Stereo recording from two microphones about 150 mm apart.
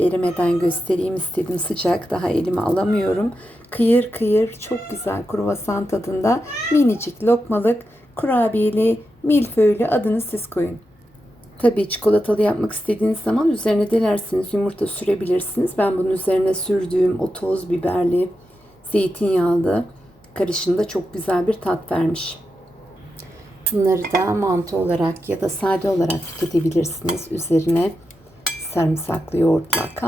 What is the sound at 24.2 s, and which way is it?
Speech, 20° right (ahead or behind).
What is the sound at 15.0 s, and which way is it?
A woman's voice, 10° left (ahead or behind).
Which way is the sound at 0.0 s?
10° left (ahead or behind).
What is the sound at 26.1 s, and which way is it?
Stir, 20° left (ahead or behind).